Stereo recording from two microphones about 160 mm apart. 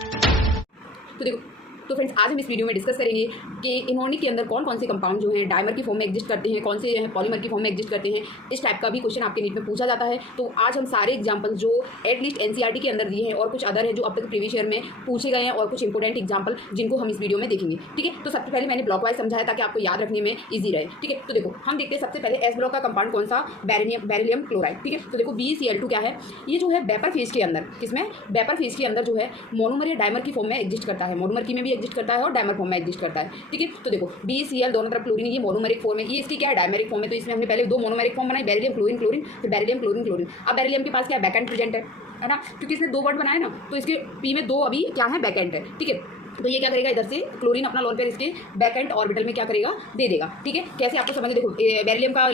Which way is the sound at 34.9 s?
35° left (ahead or behind).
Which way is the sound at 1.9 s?
35° left (ahead or behind).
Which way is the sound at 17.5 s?
30° left (ahead or behind).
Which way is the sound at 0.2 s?
Centre (ahead or behind).